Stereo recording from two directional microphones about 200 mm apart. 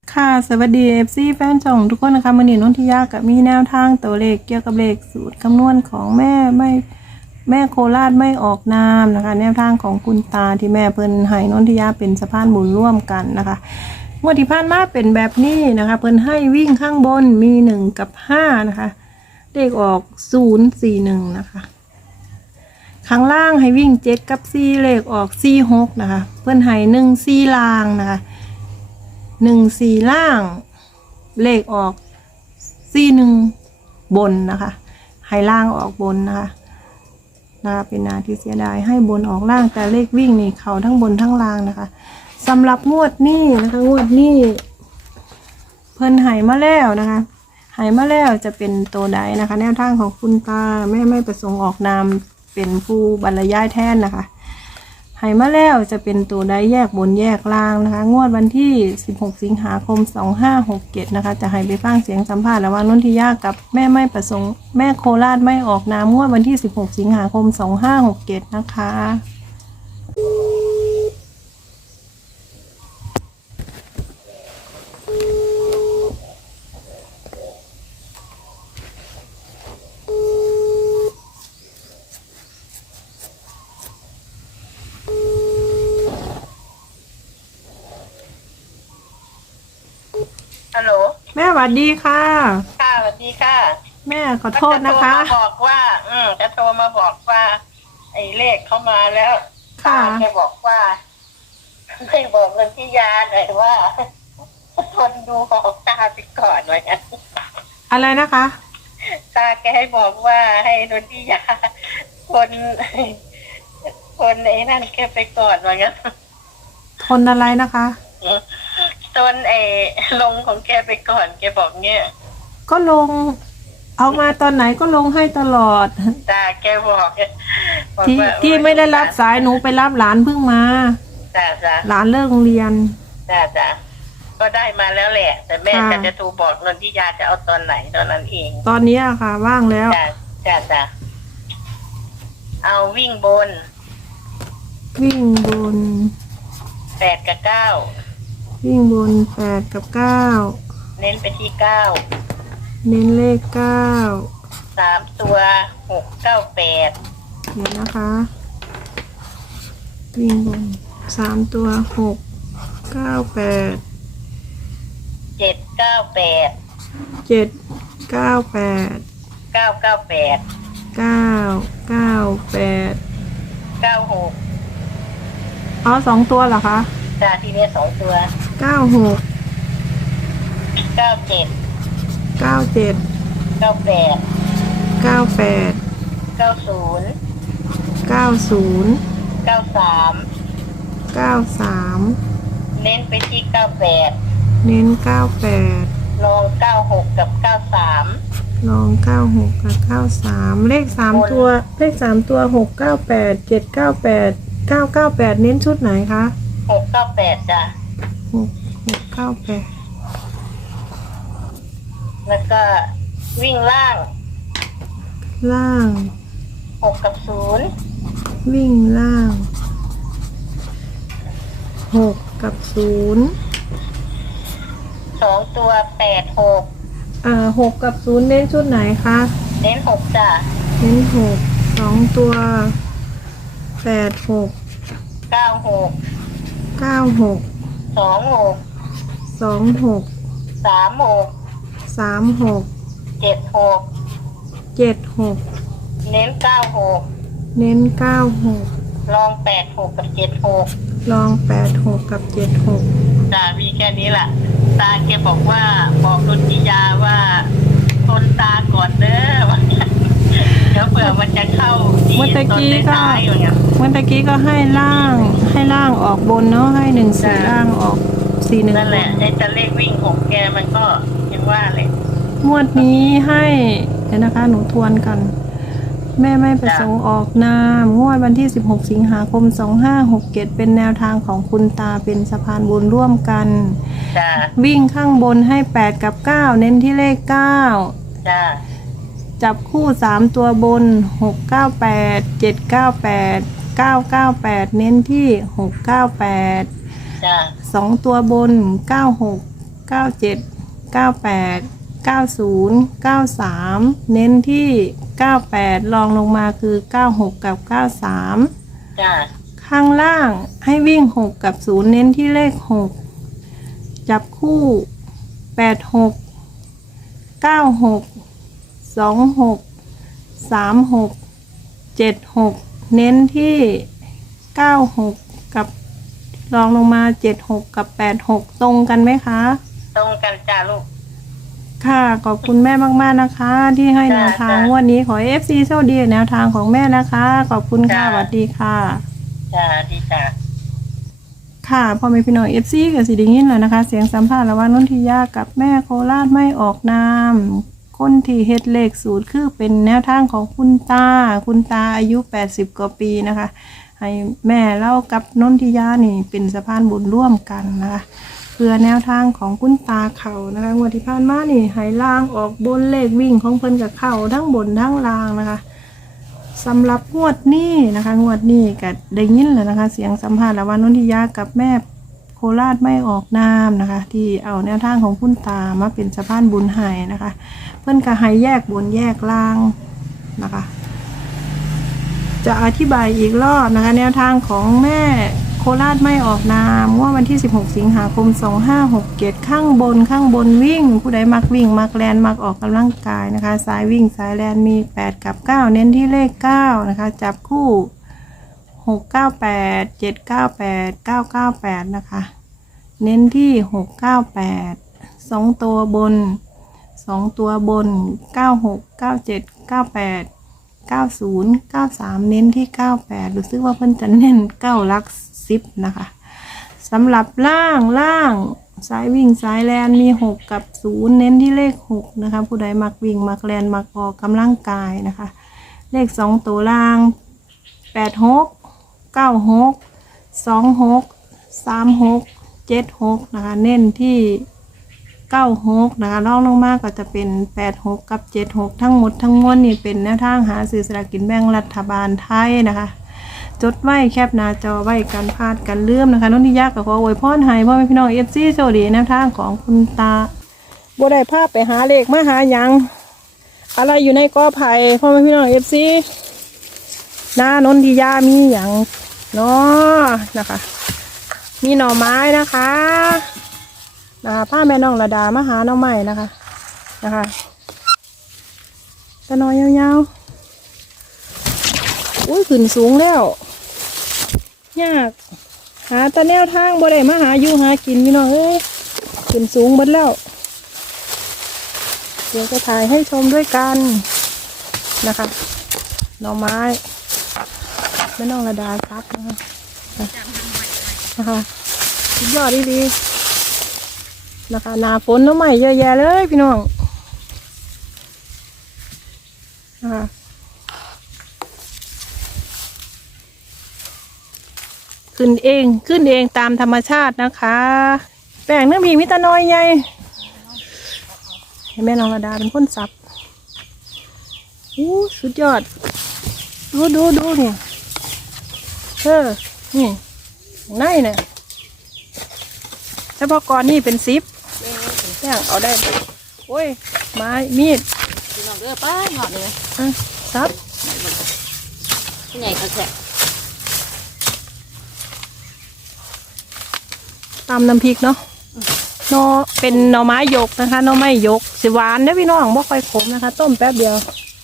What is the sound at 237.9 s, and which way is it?
Speech, 55° left (ahead or behind).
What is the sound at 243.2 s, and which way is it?
Speech, 55° left (ahead or behind).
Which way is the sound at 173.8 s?
55° left (ahead or behind).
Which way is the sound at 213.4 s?
55° left (ahead or behind).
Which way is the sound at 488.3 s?
5° right (ahead or behind).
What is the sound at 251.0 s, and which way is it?
Speech, centre (ahead or behind).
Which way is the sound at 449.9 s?
10° right (ahead or behind).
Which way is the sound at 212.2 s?
55° left (ahead or behind).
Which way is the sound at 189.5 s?
55° left (ahead or behind).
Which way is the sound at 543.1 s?
25° right (ahead or behind).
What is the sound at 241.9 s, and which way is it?
A woman's voice, centre (ahead or behind).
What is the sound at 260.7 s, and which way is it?
Speech, 55° left (ahead or behind).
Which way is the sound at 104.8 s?
55° left (ahead or behind).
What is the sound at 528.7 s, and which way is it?
Speech, 20° left (ahead or behind).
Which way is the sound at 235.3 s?
55° left (ahead or behind).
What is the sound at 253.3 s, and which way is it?
Speech, 55° left (ahead or behind).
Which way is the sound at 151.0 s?
55° left (ahead or behind).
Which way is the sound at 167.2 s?
Centre (ahead or behind).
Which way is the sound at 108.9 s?
55° left (ahead or behind).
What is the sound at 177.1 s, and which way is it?
Speech, 55° left (ahead or behind).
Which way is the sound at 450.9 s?
30° left (ahead or behind).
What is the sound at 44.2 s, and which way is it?
Speech, 25° left (ahead or behind).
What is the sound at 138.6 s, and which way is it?
Speech, centre (ahead or behind).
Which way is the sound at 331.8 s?
Centre (ahead or behind).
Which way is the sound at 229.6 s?
55° left (ahead or behind).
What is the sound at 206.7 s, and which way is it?
Speech, 50° left (ahead or behind).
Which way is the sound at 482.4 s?
20° left (ahead or behind).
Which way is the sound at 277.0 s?
Centre (ahead or behind).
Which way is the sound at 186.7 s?
45° left (ahead or behind).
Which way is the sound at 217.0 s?
55° left (ahead or behind).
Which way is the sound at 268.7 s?
55° left (ahead or behind).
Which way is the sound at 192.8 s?
55° left (ahead or behind).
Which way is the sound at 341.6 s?
Centre (ahead or behind).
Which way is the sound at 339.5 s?
55° left (ahead or behind).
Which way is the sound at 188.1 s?
Centre (ahead or behind).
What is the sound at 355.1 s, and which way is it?
Speech, 5° right (ahead or behind).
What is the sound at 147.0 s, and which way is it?
Speech, 55° left (ahead or behind).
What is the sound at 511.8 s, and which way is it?
Speech, 5° left (ahead or behind).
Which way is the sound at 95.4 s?
55° left (ahead or behind).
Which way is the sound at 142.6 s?
55° left (ahead or behind).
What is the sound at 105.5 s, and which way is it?
Speech, 55° left (ahead or behind).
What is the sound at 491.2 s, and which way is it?
Speech, 10° left (ahead or behind).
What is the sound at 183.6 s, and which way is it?
Speech, 55° left (ahead or behind).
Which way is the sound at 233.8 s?
Centre (ahead or behind).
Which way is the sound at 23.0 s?
5° right (ahead or behind).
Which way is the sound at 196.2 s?
55° left (ahead or behind).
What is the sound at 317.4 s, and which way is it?
Speech, centre (ahead or behind).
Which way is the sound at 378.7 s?
5° left (ahead or behind).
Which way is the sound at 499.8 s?
10° right (ahead or behind).